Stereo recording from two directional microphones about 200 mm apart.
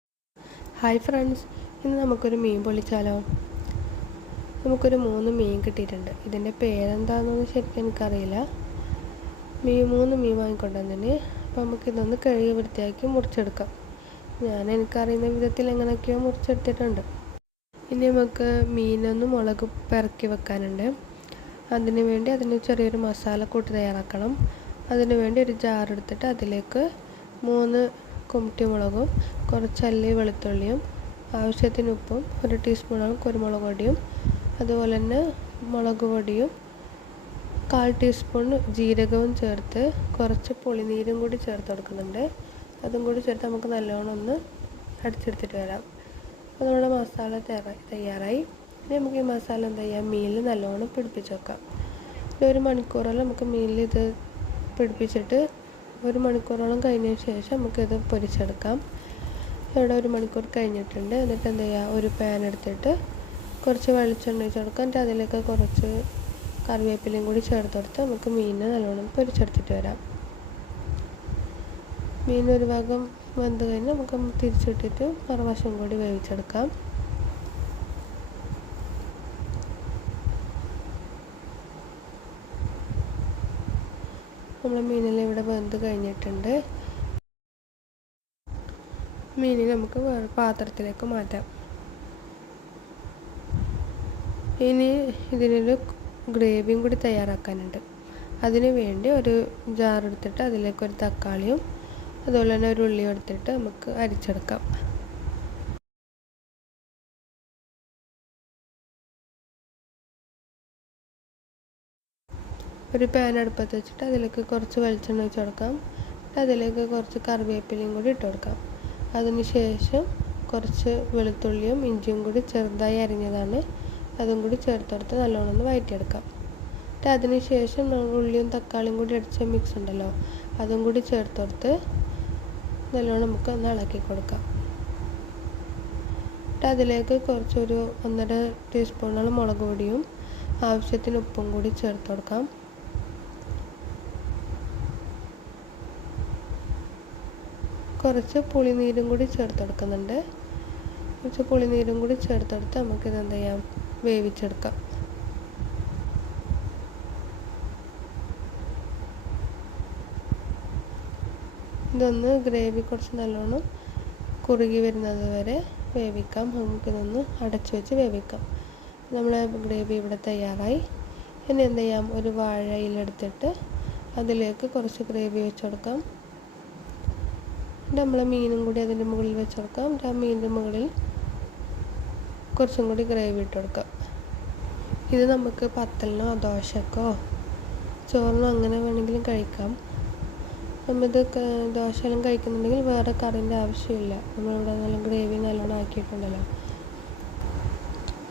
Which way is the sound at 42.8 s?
35° left (ahead or behind).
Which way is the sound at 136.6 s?
40° left (ahead or behind).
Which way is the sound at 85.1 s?
35° left (ahead or behind).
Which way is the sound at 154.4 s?
40° left (ahead or behind).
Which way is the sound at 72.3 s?
35° left (ahead or behind).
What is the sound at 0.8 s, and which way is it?
A woman's voice, 45° left (ahead or behind).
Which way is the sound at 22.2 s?
40° left (ahead or behind).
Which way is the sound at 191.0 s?
35° left (ahead or behind).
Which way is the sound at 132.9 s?
35° left (ahead or behind).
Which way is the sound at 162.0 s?
35° left (ahead or behind).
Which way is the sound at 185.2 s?
40° left (ahead or behind).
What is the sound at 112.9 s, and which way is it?
A woman's voice, 45° left (ahead or behind).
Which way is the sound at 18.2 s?
45° left (ahead or behind).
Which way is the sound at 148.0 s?
35° left (ahead or behind).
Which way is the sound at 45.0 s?
40° left (ahead or behind).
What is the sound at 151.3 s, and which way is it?
A woman's voice, 35° left (ahead or behind).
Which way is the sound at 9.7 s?
40° left (ahead or behind).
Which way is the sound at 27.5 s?
40° left (ahead or behind).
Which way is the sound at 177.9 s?
35° left (ahead or behind).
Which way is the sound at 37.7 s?
40° left (ahead or behind).